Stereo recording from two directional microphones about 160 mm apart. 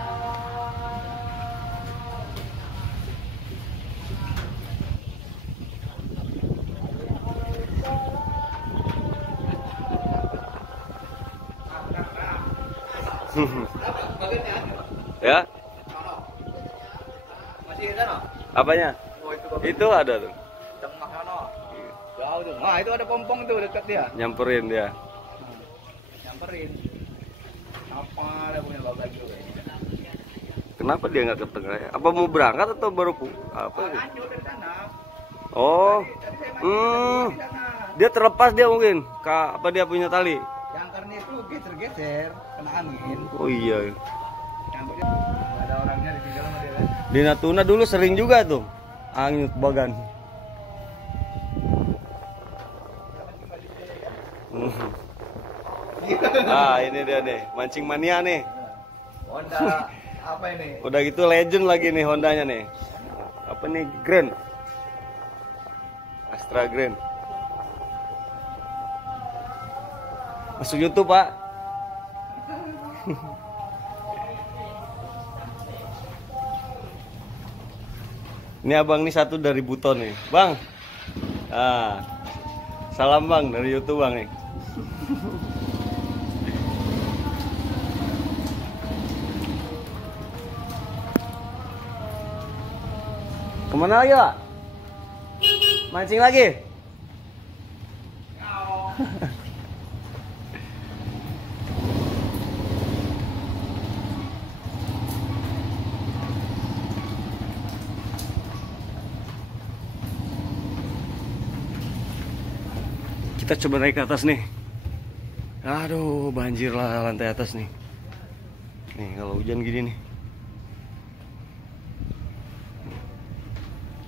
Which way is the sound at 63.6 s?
10° right (ahead or behind).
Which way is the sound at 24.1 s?
Centre (ahead or behind).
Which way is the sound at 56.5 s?
Centre (ahead or behind).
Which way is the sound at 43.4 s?
Centre (ahead or behind).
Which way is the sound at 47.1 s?
Centre (ahead or behind).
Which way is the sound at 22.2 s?
60° right (ahead or behind).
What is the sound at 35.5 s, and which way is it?
A man's voice, 10° right (ahead or behind).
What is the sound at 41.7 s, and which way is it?
Speech, 85° right.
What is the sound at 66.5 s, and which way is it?
Speech, 10° right (ahead or behind).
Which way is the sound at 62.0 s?
5° right (ahead or behind).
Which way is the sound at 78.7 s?
Centre (ahead or behind).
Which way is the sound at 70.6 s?
Centre (ahead or behind).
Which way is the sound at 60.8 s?
5° right (ahead or behind).